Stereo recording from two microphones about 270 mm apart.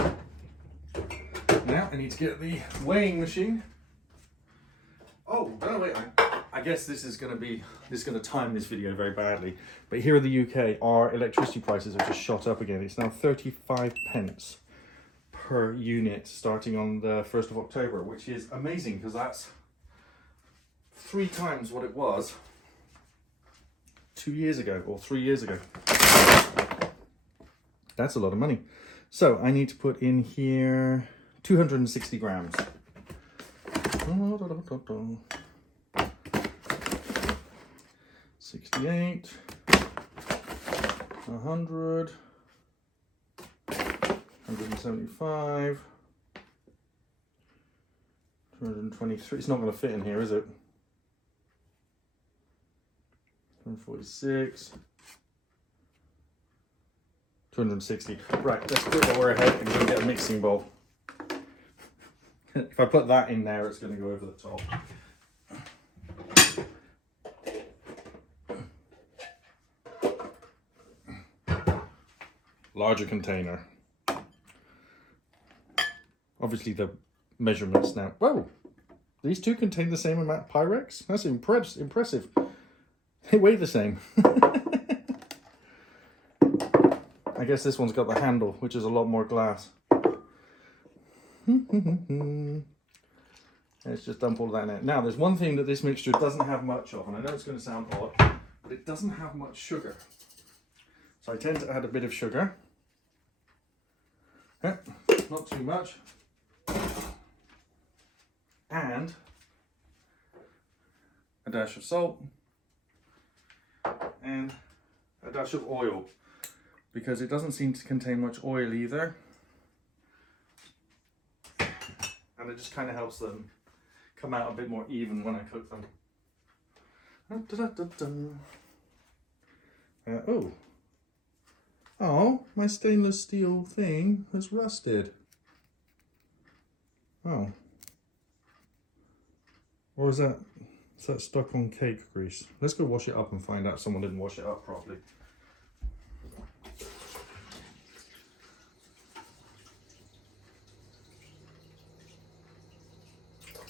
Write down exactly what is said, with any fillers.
Now I need to get the weighing machine. Oh, no, wait, I, I guess this is going to be, this is going to time this video very badly. But here in the U K, our electricity prices have just shot up again. It's now thirty-five pence per unit starting on the first of October, which is amazing because that's three times what it was two years ago or three years ago. That's a lot of money. So I need to put in here two hundred sixty grams. sixty-eight, one hundred, one seventy-five, two hundred twenty-three. It's not going to fit in here, is it? one forty-six, two hundred sixty. Right, let's put while we're ahead and go get a mixing bowl. If I put that in there, it's going to go over the top. Larger container. Obviously the measurements now. Whoa! These two contain the same amount of Pyrex? That's impress impressive. They weigh the same. I guess this one's got the handle, which is a lot more glass. Let's just dump all of that in it. Now, there's one thing that this mixture doesn't have much of, and I know it's going to sound odd, but it doesn't have much sugar. So I tend to add a bit of sugar. Yeah, not too much. And a dash of salt and a dash of oil, because it doesn't seem to contain much oil either. And it just kind of helps them come out a bit more even when I cook them. Da, da, da, da. Uh, oh. Oh, my stainless steel thing has rusted. Oh. Or is that, is that stuck on cake grease? Let's go wash it up and find out if someone didn't wash it up properly.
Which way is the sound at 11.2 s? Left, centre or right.
Centre.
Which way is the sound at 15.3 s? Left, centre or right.
Left.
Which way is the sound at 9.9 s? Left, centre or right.
Left.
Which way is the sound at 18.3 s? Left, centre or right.
Centre.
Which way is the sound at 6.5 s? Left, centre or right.
Centre.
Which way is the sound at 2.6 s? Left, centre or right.
Centre.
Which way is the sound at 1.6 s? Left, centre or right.
Left.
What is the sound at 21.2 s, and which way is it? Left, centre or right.
Speech, centre.